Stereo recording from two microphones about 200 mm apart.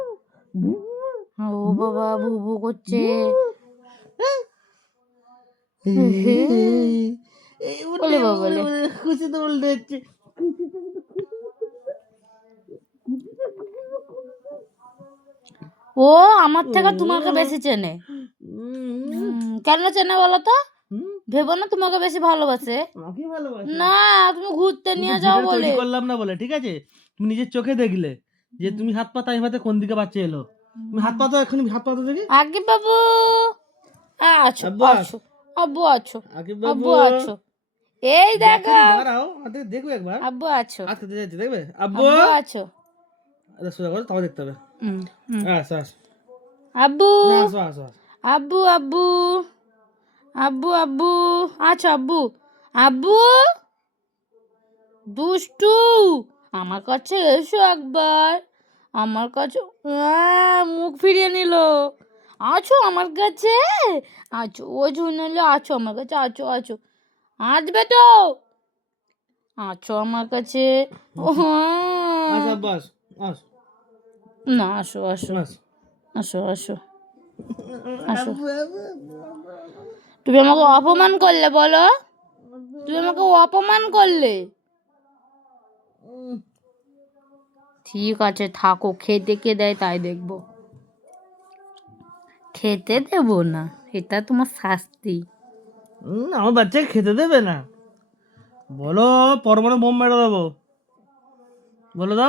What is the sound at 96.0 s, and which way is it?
Speech, 20° right (ahead or behind).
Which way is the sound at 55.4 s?
20° right (ahead or behind).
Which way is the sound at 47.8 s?
35° right (ahead or behind).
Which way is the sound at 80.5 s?
35° right (ahead or behind).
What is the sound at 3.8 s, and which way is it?
Babbling, 20° right (ahead or behind).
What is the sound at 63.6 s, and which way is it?
Speech, 30° right (ahead or behind).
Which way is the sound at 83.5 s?
40° right (ahead or behind).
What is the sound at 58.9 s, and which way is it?
Child singing, 25° right (ahead or behind).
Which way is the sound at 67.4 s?
35° right (ahead or behind).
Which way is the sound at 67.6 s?
20° right (ahead or behind).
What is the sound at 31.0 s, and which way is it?
A woman's voice, 15° right (ahead or behind).